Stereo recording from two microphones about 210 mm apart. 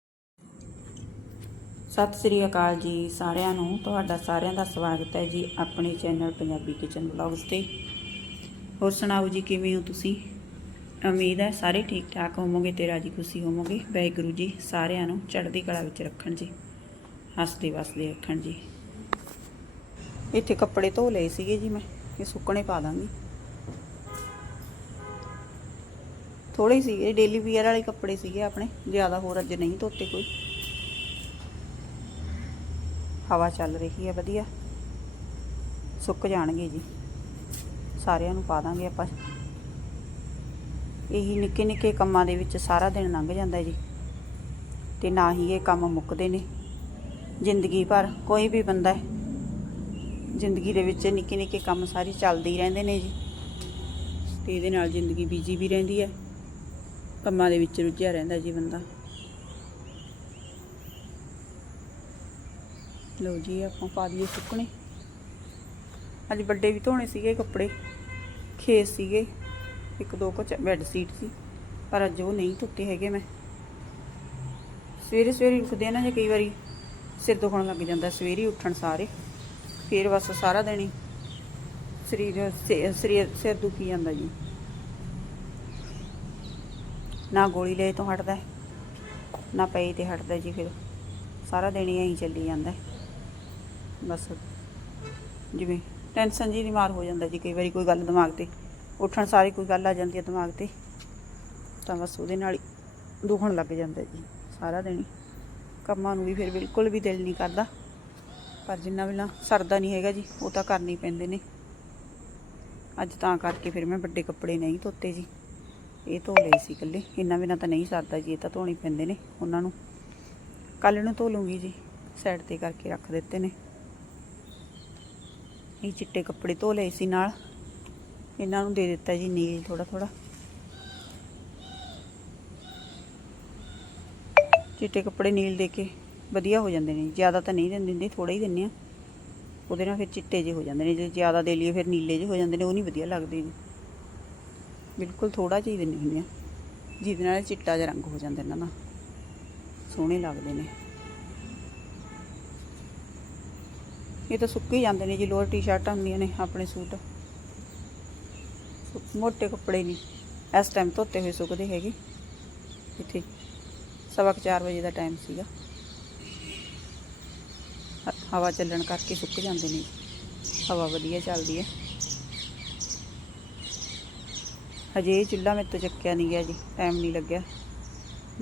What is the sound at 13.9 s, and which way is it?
Speech, 30° right (ahead or behind).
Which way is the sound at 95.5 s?
Centre (ahead or behind).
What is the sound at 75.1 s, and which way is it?
A woman's voice, 5° left (ahead or behind).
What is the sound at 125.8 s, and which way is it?
Speech, 5° left (ahead or behind).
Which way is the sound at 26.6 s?
10° left (ahead or behind).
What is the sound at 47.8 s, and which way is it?
Speech, 5° left (ahead or behind).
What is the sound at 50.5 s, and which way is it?
Speech, 35° left (ahead or behind).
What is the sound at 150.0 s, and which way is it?
Speech, centre (ahead or behind).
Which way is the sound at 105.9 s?
10° left (ahead or behind).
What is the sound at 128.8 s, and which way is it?
Speech, 5° left (ahead or behind).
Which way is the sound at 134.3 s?
Centre (ahead or behind).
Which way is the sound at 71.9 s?
5° left (ahead or behind).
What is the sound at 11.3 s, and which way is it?
A woman's voice, 5° left (ahead or behind).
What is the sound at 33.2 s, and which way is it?
A woman's voice, centre (ahead or behind).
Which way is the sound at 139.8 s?
Centre (ahead or behind).